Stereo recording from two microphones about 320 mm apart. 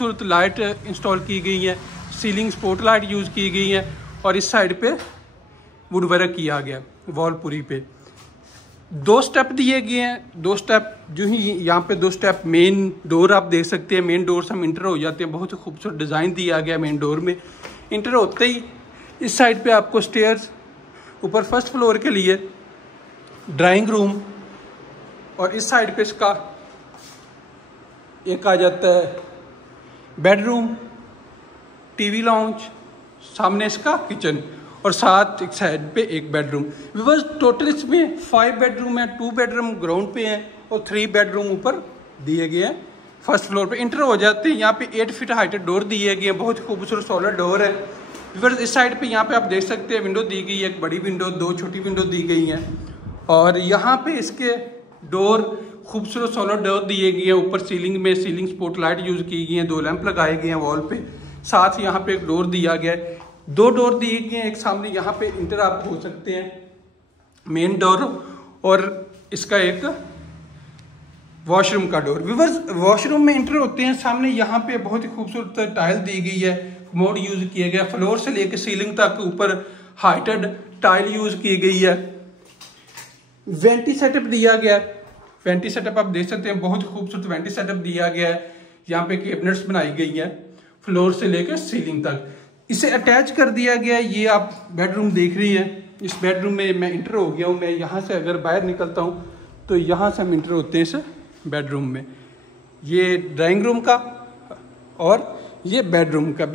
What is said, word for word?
खूबसूरत light install की गई है, सीलिंग स्पॉट लाइट यूज़ की गई है और इस साइड पे वुड वर्क किया गया वॉल पूरी पे। दो स्टेप दिए गए हैं, दो स्टेप जो ही यहाँ पे दो स्टेप मेन डोर आप देख सकते हैं। मेन डोर से हम इंटर हो जाते हैं, बहुत ही खूबसूरत डिज़ाइन दिया गया मेन डोर में। इंटर होते ही इस साइड पे आपको स्टेयर्स ऊपर फर्स्ट फ्लोर के लिए, ड्राइंग रूम और इस साइड पे इसका एक आ जाता है बेडरूम, टीवी लाउंज, सामने इसका किचन और साथ एक साइड पे एक बेडरूम। व्यूअर्स टोटल इसमें फाइव बेडरूम है, टू बेडरूम ग्राउंड पे हैं और थ्री बेडरूम ऊपर दिए गए हैं फर्स्ट फ्लोर पे। इंटर हो जाते हैं यहाँ पे एट फीट हाइट डोर दिए गए हैं, बहुत ही खूबसूरत सॉलिड डोर है। व्यूअर्स इस साइड पे यहाँ पे आप देख सकते हैं विंडो दी गई है, एक बड़ी विंडो, दो छोटी विंडो दी गई हैं और यहाँ पे इसके डोर खूबसूरत सॉलिड डोर दिए गए हैं। ऊपर सीलिंग में सीलिंग स्पॉट लाइट यूज़ की गई है, दो लैंप लगाए गए हैं वॉल पे, साथ ही यहाँ पे एक डोर दिया गया है, दो डोर दिए गए हैं। एक सामने यहाँ पे इंटर आप हो सकते हैं मेन डोर और इसका एक वॉशरूम का डोर। व्यूअर्स वॉशरूम में इंटर होते हैं, सामने यहाँ पे बहुत ही खूबसूरत टाइल दी गई है, मोड यूज़ किया गया, फ्लोर से लेकर सीलिंग तक ऊपर हाइटेड टाइल यूज़ की गई है। वेंटी सेटअप दिया गया, वेंटी सेटअप आप देख सकते हैं, बहुत खूबसूरत वेंटी सेटअप दिया गया है। यहाँ पे कैबिनेट्स बनाई गई है फ्लोर से लेकर सीलिंग तक, इसे अटैच कर दिया गया है। ये आप बेडरूम देख रही हैं, इस बेडरूम में मैं इंटर हो गया हूँ। मैं यहाँ से अगर बाहर निकलता हूँ तो यहाँ से हम इंटर होते हैं इस बेडरूम में। ये ड्राइंग रूम का और ये बेडरूम का।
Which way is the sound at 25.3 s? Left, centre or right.
Centre.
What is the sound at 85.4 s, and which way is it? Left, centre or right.
Speech, centre.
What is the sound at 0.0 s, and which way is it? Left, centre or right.
Speech, centre.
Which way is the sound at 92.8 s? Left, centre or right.
Centre.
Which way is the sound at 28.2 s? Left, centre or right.
Centre.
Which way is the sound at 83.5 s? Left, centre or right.
Centre.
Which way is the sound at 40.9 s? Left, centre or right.
Centre.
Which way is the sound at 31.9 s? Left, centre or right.
Centre.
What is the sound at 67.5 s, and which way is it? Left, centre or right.
A man's voice, centre.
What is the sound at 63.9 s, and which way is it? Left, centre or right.
A man's voice, centre.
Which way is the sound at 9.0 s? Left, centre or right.
Centre.